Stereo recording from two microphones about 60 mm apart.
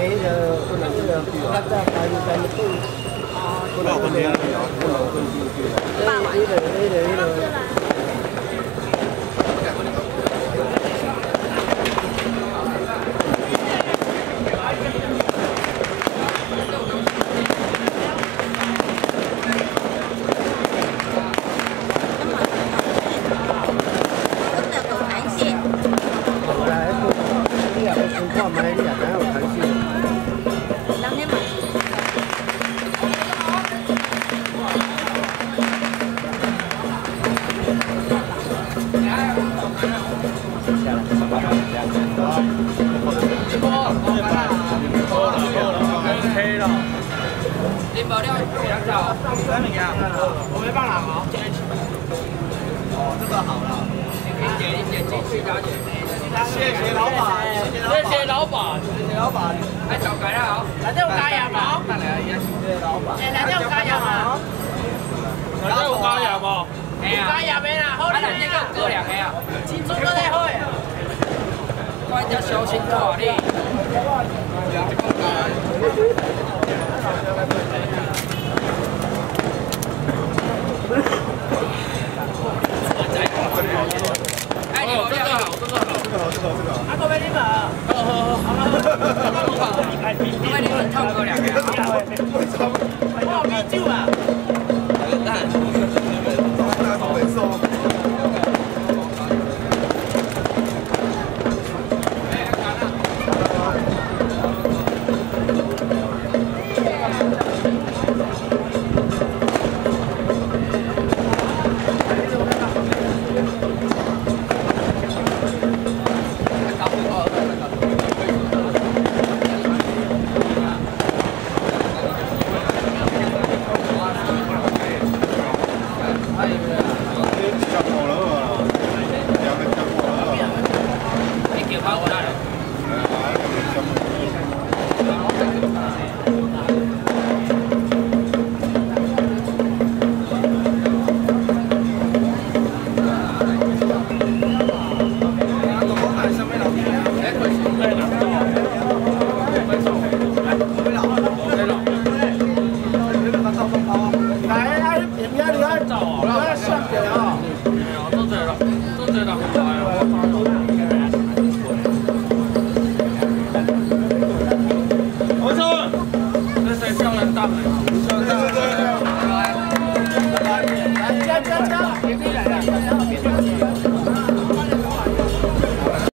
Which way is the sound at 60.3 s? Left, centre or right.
Right.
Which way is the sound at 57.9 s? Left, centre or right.
Centre.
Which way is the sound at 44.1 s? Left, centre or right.
Right.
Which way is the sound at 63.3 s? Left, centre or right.
Right.